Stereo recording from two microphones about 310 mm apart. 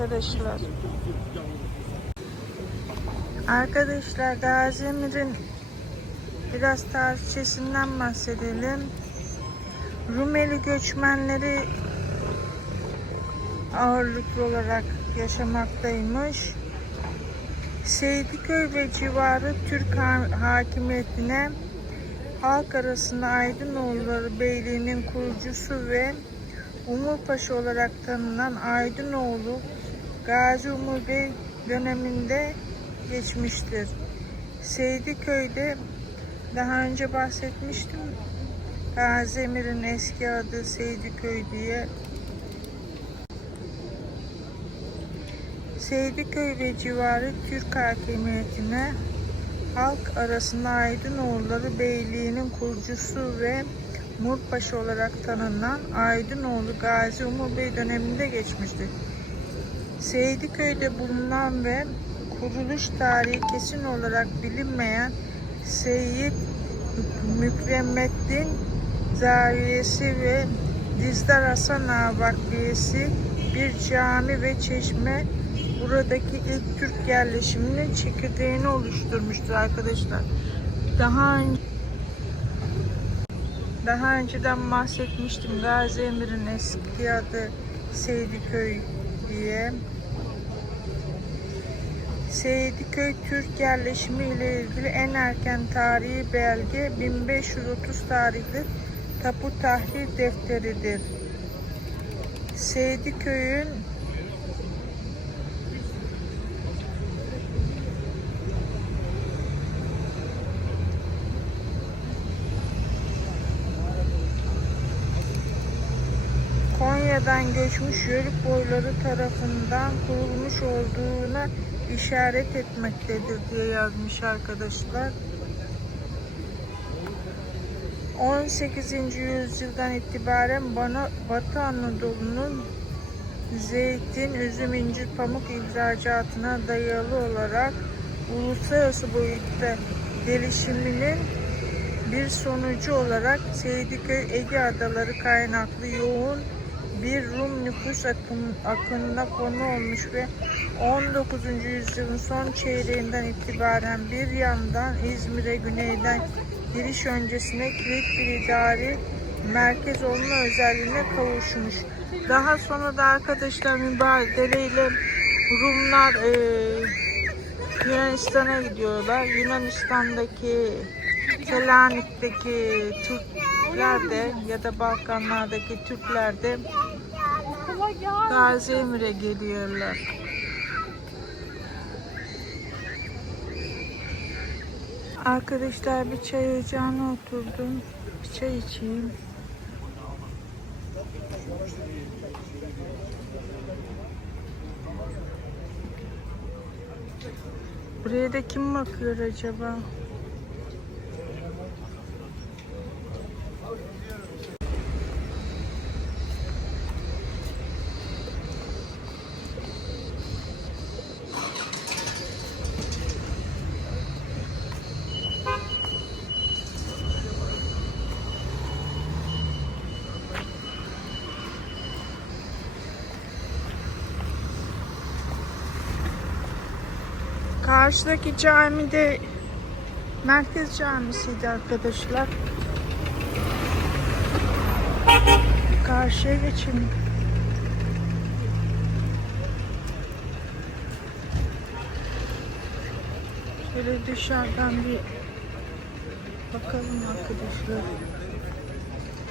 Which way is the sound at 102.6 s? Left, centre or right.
Centre.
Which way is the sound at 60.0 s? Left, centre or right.
Centre.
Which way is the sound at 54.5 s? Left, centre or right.
Centre.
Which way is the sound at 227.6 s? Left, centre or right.
Centre.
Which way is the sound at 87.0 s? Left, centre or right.
Centre.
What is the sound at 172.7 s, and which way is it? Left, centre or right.
Speech, right.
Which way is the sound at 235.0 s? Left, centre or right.
Right.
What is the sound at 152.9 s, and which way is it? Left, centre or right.
Speech, centre.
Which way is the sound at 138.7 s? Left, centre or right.
Centre.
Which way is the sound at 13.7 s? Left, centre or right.
Centre.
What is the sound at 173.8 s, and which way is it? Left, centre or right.
Speech, centre.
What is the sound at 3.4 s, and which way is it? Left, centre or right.
Speech, centre.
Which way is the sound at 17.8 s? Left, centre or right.
Centre.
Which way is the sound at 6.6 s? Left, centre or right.
Centre.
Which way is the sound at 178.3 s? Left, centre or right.
Centre.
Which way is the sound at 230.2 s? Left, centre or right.
Centre.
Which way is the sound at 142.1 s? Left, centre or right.
Centre.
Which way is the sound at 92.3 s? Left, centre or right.
Centre.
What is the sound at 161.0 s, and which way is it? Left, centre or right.
Speech, right.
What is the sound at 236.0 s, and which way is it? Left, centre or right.
Speech, centre.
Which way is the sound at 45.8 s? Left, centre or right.
Centre.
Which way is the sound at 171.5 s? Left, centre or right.
Centre.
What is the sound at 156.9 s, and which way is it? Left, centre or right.
Speech, centre.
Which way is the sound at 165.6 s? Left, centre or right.
Centre.